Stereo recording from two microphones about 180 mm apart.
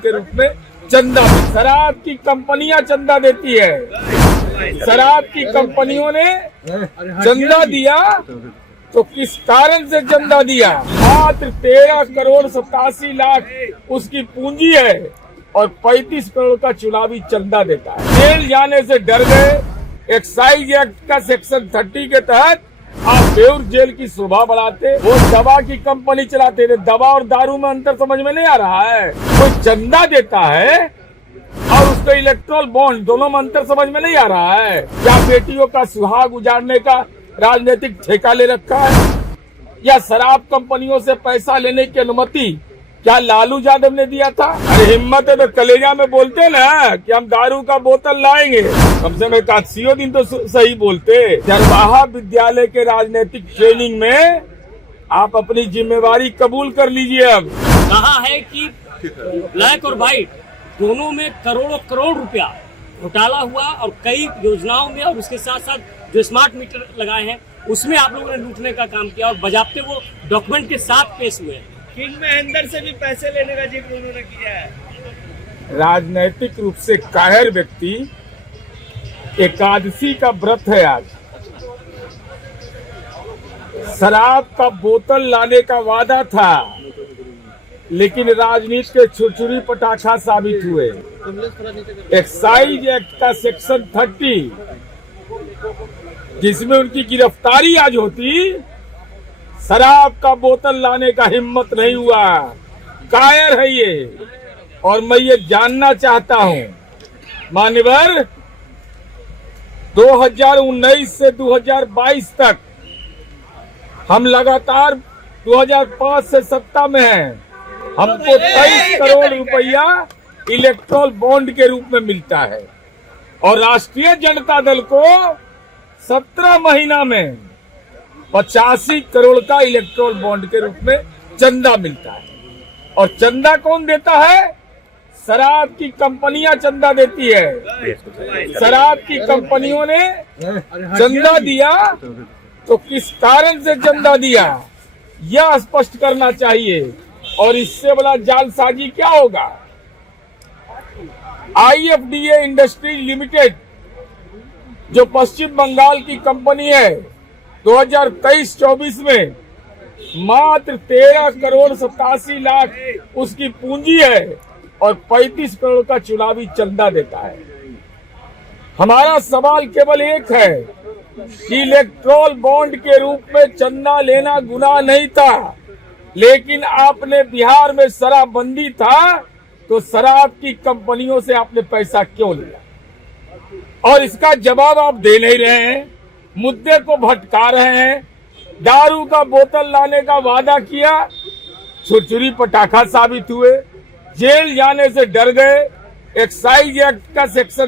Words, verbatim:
के रूप में चंदा, शराब की कंपनियां चंदा देती है। शराब की कंपनियों ने चंदा दिया तो किस कारण से चंदा दिया? मात्र तेरह करोड़ सतासी लाख उसकी पूंजी है और पैंतीस करोड़ का चुनावी चंदा देता है। जेल जाने से डर गए। एक्साइज एक्ट का सेक्शन तीस के तहत आप बेउर जेल की शोभा बढ़ाते, वो दवा की कंपनी चलाते थे। दवा और दारू में अंतर समझ में नहीं आ रहा है। कोई चंदा देता है और उसका इलेक्ट्रल बॉन्ड, दोनों में अंतर समझ में नहीं आ रहा है। क्या बेटियों का सुहाग उजाड़ने का राजनीतिक ठेका ले रखा है, या शराब कंपनियों से पैसा लेने की अनुमति क्या लालू यादव ने दिया था? अरे हिम्मत है तो कलेजा में बोलते ना कि हम दारू का बोतल लाएंगे, कम से कम एकादशियों दिन तो सही बोलते। चरवाहा विद्यालय के राजनीतिक ट्रेनिंग में आप अपनी जिम्मेवारी कबूल कर लीजिए। अब कहा है कि ब्लैक और व्हाइट दोनों में करोड़ों करोड़ रुपया घोटाला हुआ और कई योजनाओं में, और उसके साथ साथ जो स्मार्ट मीटर लगाए हैं उसमें आप लोगों ने लूटने का काम किया और बजाबते वो डॉक्यूमेंट के साथ पेश हुए। किंग महेंद्र से भी पैसे लेने का जिक्र उन्होंने किया है। राजनैतिक रूप से कायर व्यक्ति, एकादशी का व्रत है आज, शराब का बोतल लाने का वादा था लेकिन राजनीति के छुरछुरी पटाखा साबित हुए। एक्साइज एक्ट का सेक्शन तीस जिसमें उनकी गिरफ्तारी आज होती, शराब का बोतल लाने का हिम्मत नहीं हुआ। कायर है ये। और मैं ये जानना चाहता हूं मान्यवर, दो हज़ार उन्नीस से दो हज़ार बाईस तक हम लगातार दो हज़ार पाँच से सत्ता में हैं। हमको तेईस करोड़ रुपया इलेक्ट्रल बॉन्ड के रूप में मिलता है और राष्ट्रीय जनता दल को सत्रह महीना में पचासी करोड़ का इलेक्ट्रल बॉन्ड के रूप में चंदा मिलता है। और चंदा कौन देता है? शराब की कंपनियां चंदा देती है। शराब की कंपनियों ने चंदा दिया तो किस कारण से चंदा दिया, यह स्पष्ट करना चाहिए। और इससे बड़ा जालसाजी क्या होगा? I F D A industries limited जो पश्चिम बंगाल की कंपनी है, दो हज़ार तेईस चौबीस में मात्र तेरह करोड़ सतासी लाख उसकी पूंजी है और पैंतीस करोड़ का चुनावी चंदा देता है। हमारा सवाल केवल एक है कि इलेक्ट्रल बॉन्ड के रूप में चंदा लेना गुनाह नहीं था, लेकिन आपने बिहार में शराबबंदी था तो शराब की कंपनियों से आपने पैसा क्यों लिया? और इसका जवाब आप दे नहीं रहे हैं, मुद्दे को भटका रहे हैं। दारू का बोतल लाने का वादा किया, छुरछुरी पटाखा साबित हुए। जेल जाने से डर गए। एक्साइज एक्ट का सेक्शन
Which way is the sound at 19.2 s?
Centre (ahead or behind).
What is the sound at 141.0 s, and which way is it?
A man's voice, 30° left (ahead or behind).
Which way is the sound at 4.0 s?
Centre (ahead or behind).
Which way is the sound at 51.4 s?
Centre (ahead or behind).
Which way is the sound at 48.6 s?
Centre (ahead or behind).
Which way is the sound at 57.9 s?
40° left (ahead or behind).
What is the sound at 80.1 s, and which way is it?
Speech, 30° left (ahead or behind).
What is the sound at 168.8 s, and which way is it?
A man's voice, 35° left (ahead or behind).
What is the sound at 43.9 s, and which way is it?
Speech, 35° left (ahead or behind).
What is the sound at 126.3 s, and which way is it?
A man's voice, 30° left (ahead or behind).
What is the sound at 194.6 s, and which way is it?
Speech, 35° left (ahead or behind).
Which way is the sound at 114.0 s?
30° left (ahead or behind).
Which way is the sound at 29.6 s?
35° left (ahead or behind).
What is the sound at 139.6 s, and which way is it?
A man's voice, 30° left (ahead or behind).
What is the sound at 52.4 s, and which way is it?
Speech, 15° left (ahead or behind).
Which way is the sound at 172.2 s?
30° left (ahead or behind).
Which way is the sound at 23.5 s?
35° left (ahead or behind).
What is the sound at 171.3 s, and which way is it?
A man's voice, 60° left (ahead or behind).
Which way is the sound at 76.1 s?
35° left (ahead or behind).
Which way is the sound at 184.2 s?
30° left (ahead or behind).